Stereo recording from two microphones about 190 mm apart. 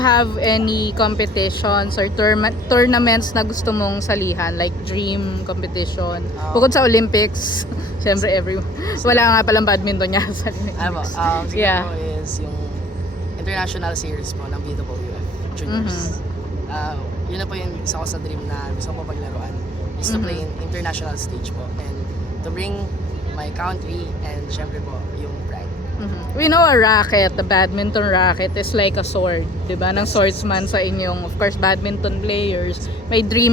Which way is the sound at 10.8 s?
10° left (ahead or behind).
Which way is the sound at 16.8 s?
5° left (ahead or behind).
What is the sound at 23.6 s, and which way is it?
Speech, 5° left (ahead or behind).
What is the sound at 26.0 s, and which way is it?
Speech, 15° left (ahead or behind).